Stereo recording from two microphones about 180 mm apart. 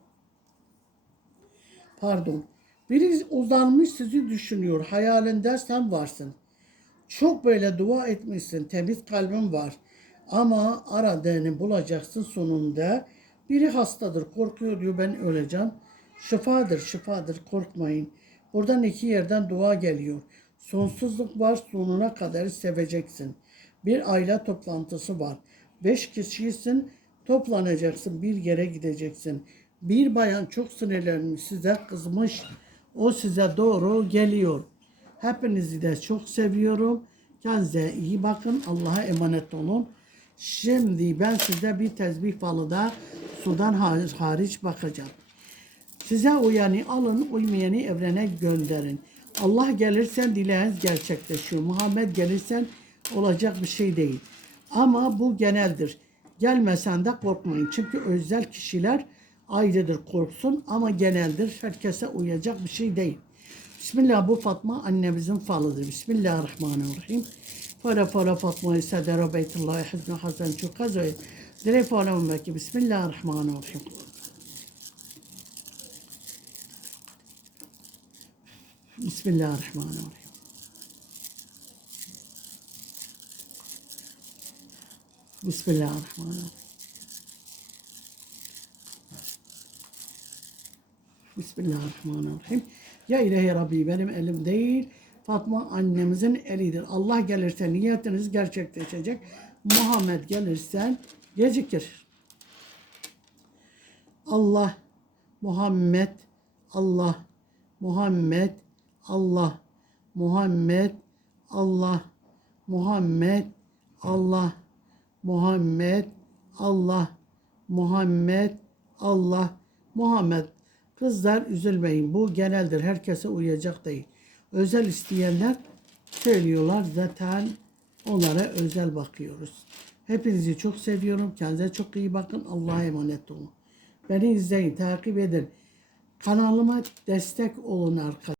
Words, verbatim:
Pardon. Biri uzanmış sizi düşünüyor. Hayalinde sen varsın. Çok böyle dua etmişsin. Temiz kalbin var. Ama aradığını bulacaksın sonunda. Biri hastadır. Korkuyor diyor ben öleceğim. Şifadır, şifadır. Korkmayın. Buradan iki yerden dua geliyor. Sonsuzluk var. Sonuna kadar seveceksin. Bir aile toplantısı var. Beş kişisin. Toplanacaksın. Bir yere gideceksin. Bir bayan çok sinirlenmiş. Size kızmış. O size doğru geliyor. Hepinizi de çok seviyorum. Kendinize iyi bakın. Allah'a emanet olun. Şimdi ben size bir tesbih falı da sudan hariç bakacağım. Size uyanı alın, uymayanı evrene gönderin. Allah gelirsen dileğiniz gerçekleşiyor. Muhammed gelirsen olacak bir şey değil. Ama bu geneldir. Gelmesen de korkmayın. Çünkü özel kişiler ayrıdır, korksun ama geneldir. Herkese uyacak bir şey değil. Bismillah, bu Fatma annemizin falıdır. Bismillahirrahmanirrahim. Fara fara Fatma'yı sedera beytullahi hizne hazen çok kazayı. Direk fara ümmeki. Bismillahirrahmanirrahim. Bismillahirrahmanirrahim. Bismillahirrahmanirrahim. Bismillahirrahmanirrahim. Ya ilahi Rabbi, benim elim değil, Fatma annemizin elidir. Allah gelirse niyetiniz gerçekleşecek. Muhammed gelirsen gecikir. Allah, Muhammed, Allah, Muhammed, Allah, Muhammed, Allah, Muhammed, Allah, Muhammed, Allah, Muhammed, Allah, Muhammed. Kızlar üzülmeyin. Bu geneldir. Herkese uyacak değil. Özel isteyenler söylüyorlar. Zaten onlara özel bakıyoruz. Hepinizi çok seviyorum. Kendinize çok iyi bakın. Allah'a emanet olun. Beni izleyin. Takip edin. Kanalıma destek olun arkadaşlar.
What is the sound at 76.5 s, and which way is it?
Crushing, 15° right (ahead or behind).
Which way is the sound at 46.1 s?
50° right (ahead or behind).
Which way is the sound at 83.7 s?
15° right (ahead or behind).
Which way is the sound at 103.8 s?
50° right (ahead or behind).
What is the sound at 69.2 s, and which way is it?
Speech, 50° right (ahead or behind).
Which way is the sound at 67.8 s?
45° right (ahead or behind).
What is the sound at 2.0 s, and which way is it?
Speech, 50° right (ahead or behind).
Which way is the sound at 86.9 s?
15° right (ahead or behind).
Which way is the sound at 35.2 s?
50° right (ahead or behind).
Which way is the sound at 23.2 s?
55° right (ahead or behind).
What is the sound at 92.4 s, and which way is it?
Speech, 50° right (ahead or behind).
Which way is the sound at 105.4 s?
50° right (ahead or behind).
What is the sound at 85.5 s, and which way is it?
Speech, 45° right (ahead or behind).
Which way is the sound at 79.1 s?
45° right (ahead or behind).